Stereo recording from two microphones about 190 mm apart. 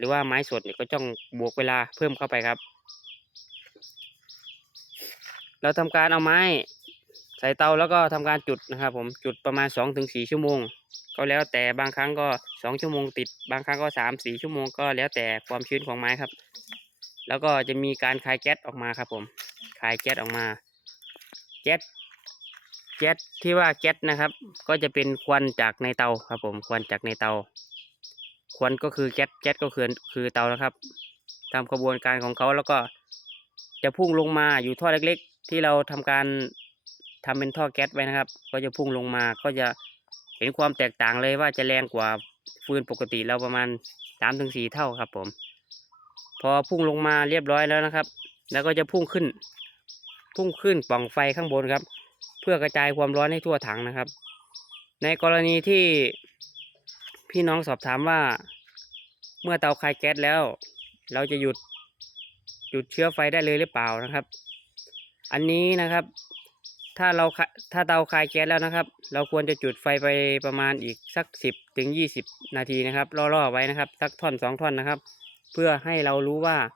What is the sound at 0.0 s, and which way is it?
Speech, 5° left (ahead or behind).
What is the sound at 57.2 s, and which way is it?
Speech, centre (ahead or behind).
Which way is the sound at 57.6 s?
5° left (ahead or behind).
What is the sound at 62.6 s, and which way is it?
Speech, 10° left (ahead or behind).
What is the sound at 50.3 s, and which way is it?
Speech, 10° left (ahead or behind).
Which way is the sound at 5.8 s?
15° left (ahead or behind).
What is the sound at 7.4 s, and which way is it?
Speech, 5° left (ahead or behind).